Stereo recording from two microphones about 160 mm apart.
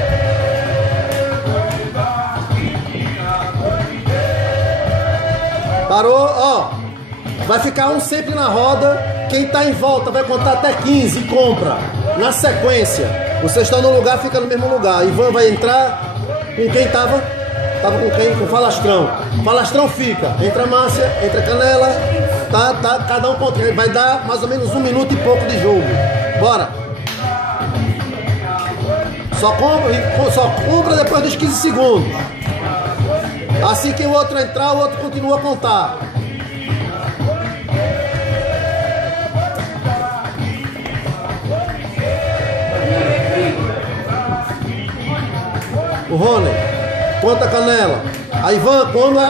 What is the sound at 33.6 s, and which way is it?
Speech, 35° right (ahead or behind).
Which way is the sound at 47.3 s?
35° right (ahead or behind).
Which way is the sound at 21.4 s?
30° right (ahead or behind).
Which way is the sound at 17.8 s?
35° right (ahead or behind).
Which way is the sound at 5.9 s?
30° right (ahead or behind).